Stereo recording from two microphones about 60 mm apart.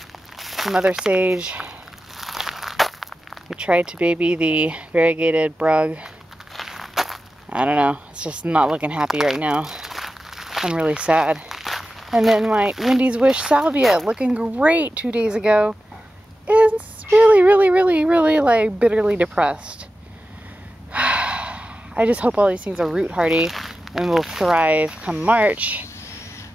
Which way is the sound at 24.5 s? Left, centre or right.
Right.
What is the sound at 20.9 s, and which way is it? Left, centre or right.
Gasp, centre.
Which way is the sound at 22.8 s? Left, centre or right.
Centre.